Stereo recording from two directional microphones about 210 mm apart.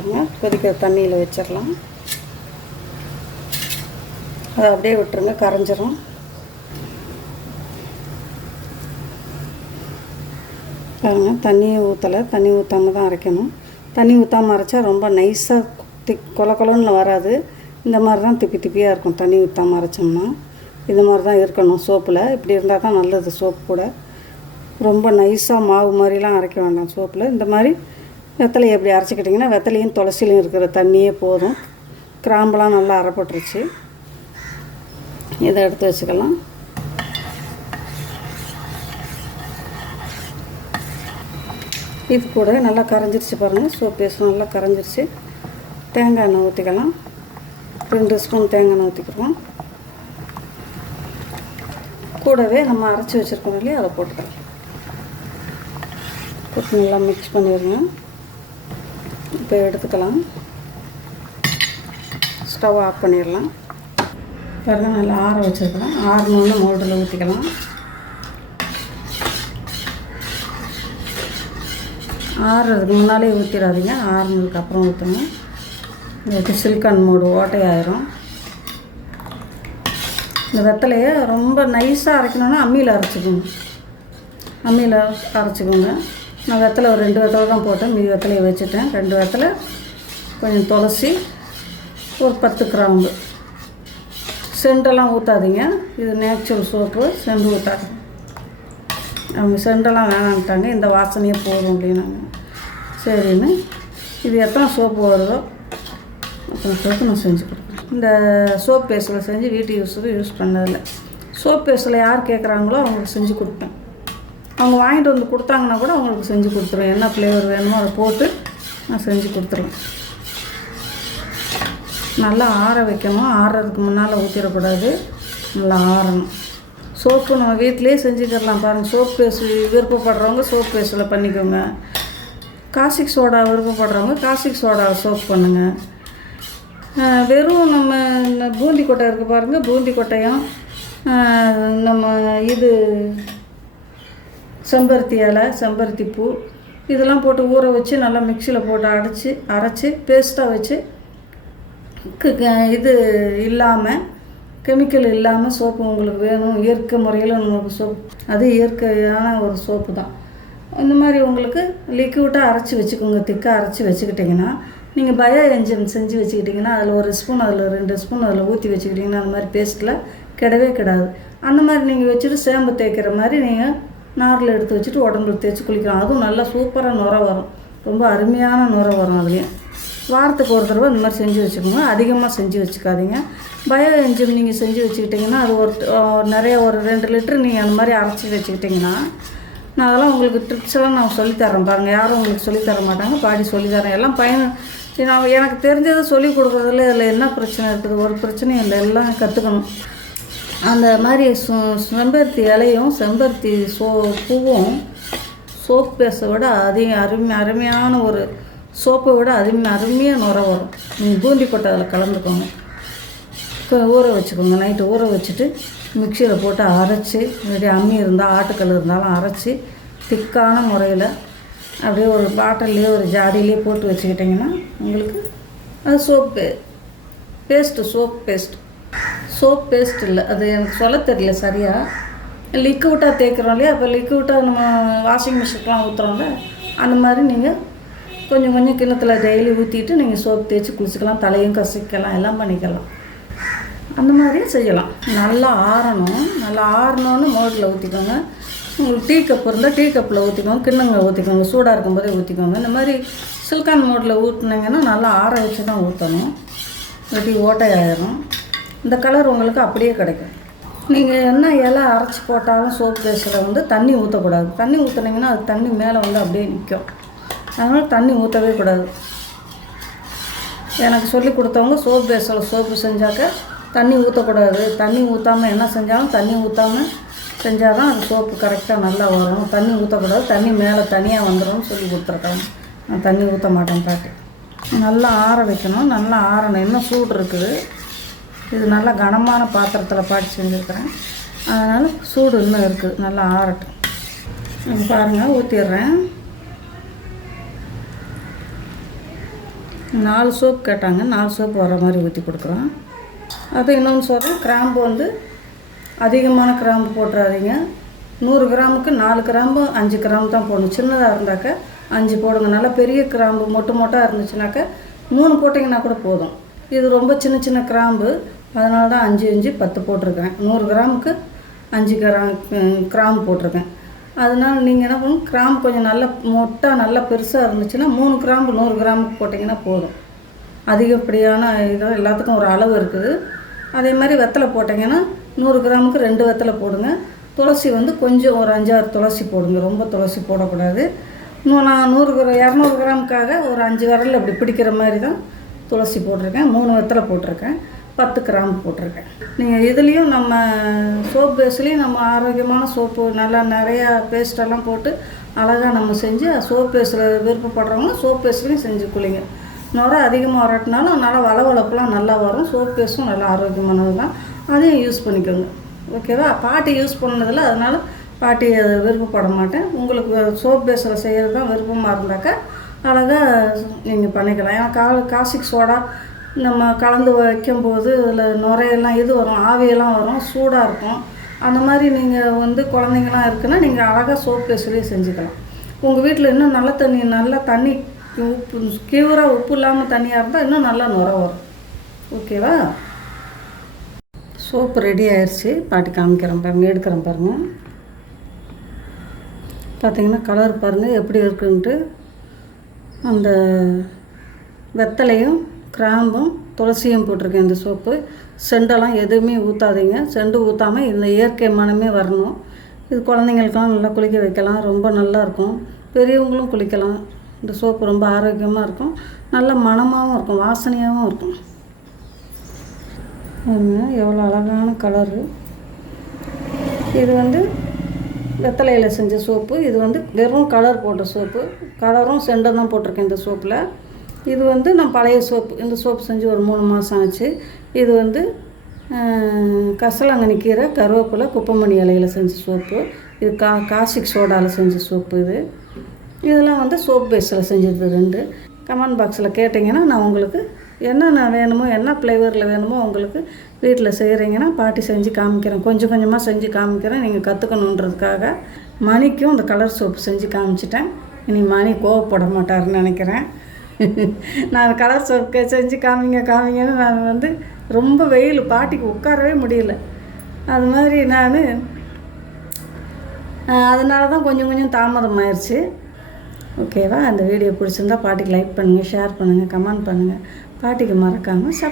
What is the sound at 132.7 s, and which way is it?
Speech, 45° left (ahead or behind).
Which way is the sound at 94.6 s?
45° left (ahead or behind).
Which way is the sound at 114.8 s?
45° left (ahead or behind).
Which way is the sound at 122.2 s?
50° left (ahead or behind).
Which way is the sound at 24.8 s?
40° left (ahead or behind).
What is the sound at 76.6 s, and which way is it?
Speech, 50° left (ahead or behind).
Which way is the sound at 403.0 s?
50° right (ahead or behind).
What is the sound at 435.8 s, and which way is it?
Speech, 45° right (ahead or behind).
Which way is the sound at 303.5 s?
45° left (ahead or behind).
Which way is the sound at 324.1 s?
40° left (ahead or behind).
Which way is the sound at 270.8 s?
50° left (ahead or behind).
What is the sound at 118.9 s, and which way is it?
Speech, 50° left (ahead or behind).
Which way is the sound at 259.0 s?
45° left (ahead or behind).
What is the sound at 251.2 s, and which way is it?
Speech, 45° left (ahead or behind).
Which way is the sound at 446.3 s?
45° right (ahead or behind).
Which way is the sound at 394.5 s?
50° right (ahead or behind).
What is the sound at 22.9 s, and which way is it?
A woman's voice, 35° left (ahead or behind).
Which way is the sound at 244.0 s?
45° left (ahead or behind).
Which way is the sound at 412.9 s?
50° right (ahead or behind).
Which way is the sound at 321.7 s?
45° left (ahead or behind).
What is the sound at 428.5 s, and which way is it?
Speech, 45° right (ahead or behind).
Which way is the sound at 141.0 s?
45° left (ahead or behind).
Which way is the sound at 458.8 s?
50° right (ahead or behind).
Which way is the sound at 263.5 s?
45° left (ahead or behind).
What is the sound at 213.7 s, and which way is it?
Speech, 45° left (ahead or behind).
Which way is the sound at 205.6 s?
45° left (ahead or behind).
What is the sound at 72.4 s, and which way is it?
Speech, 50° left (ahead or behind).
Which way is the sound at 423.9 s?
45° right (ahead or behind).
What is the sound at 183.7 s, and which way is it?
Speech, 50° left (ahead or behind).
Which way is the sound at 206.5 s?
45° left (ahead or behind).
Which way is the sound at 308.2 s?
45° left (ahead or behind).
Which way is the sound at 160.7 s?
40° left (ahead or behind).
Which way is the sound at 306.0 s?
40° left (ahead or behind).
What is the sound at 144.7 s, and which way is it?
A woman's voice, 40° left (ahead or behind).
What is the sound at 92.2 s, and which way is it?
A woman's voice, 50° left (ahead or behind).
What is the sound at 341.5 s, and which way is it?
A woman's voice, 45° left (ahead or behind).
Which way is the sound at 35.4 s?
35° left (ahead or behind).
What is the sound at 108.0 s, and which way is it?
A woman's voice, 50° left (ahead or behind).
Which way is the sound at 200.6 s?
45° left (ahead or behind).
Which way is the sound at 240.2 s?
40° left (ahead or behind).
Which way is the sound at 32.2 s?
45° left (ahead or behind).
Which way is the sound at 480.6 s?
45° right (ahead or behind).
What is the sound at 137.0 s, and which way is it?
Speech, 45° left (ahead or behind).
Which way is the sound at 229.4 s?
45° left (ahead or behind).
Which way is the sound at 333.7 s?
45° left (ahead or behind).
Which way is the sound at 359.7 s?
45° left (ahead or behind).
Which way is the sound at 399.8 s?
45° right (ahead or behind).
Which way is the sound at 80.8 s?
45° left (ahead or behind).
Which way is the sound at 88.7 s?
50° left (ahead or behind).